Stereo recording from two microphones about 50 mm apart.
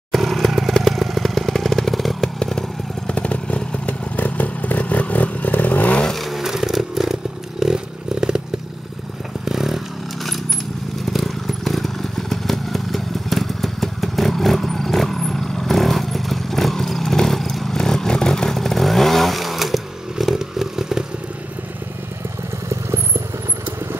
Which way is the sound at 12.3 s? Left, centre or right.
Centre.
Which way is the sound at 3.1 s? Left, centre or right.
Left.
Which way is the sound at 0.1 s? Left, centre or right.
Centre.